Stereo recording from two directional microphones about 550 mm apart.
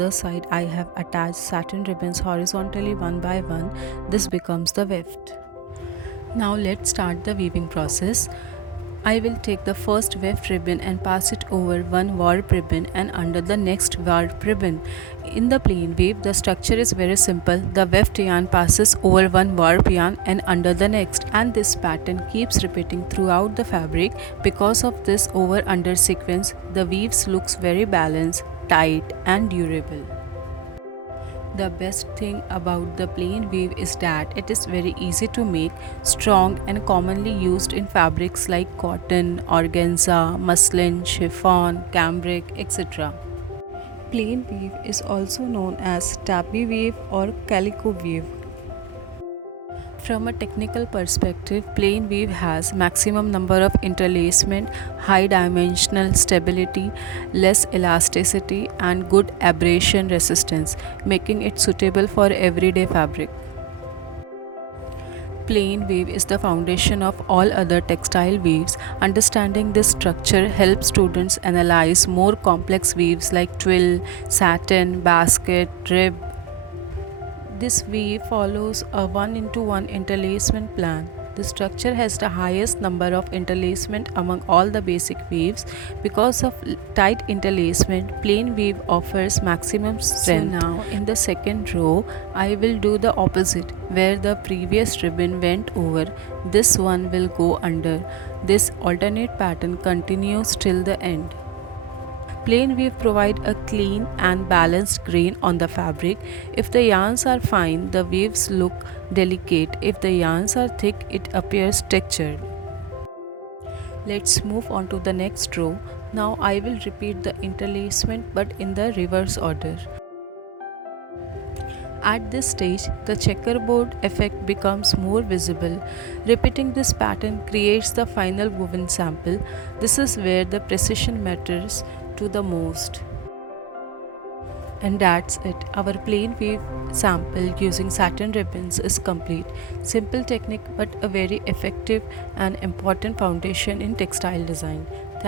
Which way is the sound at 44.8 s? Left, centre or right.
Centre.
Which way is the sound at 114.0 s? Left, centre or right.
Centre.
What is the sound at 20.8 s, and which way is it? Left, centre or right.
Speech, centre.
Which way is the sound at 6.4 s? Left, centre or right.
Centre.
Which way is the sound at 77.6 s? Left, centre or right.
Centre.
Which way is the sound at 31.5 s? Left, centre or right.
Centre.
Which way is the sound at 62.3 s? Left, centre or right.
Centre.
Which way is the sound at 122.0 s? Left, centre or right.
Centre.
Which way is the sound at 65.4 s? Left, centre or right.
Centre.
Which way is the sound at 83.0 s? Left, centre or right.
Centre.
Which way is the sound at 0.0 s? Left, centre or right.
Centre.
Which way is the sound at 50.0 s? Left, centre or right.
Centre.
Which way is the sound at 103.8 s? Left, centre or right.
Centre.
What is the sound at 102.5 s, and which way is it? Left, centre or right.
Speech, centre.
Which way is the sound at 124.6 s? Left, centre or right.
Centre.